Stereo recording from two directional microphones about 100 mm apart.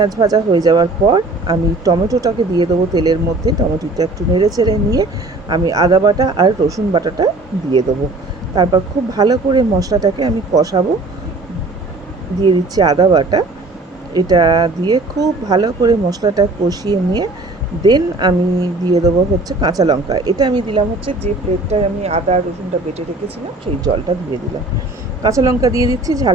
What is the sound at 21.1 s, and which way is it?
Speech, 65° right (ahead or behind).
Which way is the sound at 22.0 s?
90° right.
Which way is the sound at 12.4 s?
45° right (ahead or behind).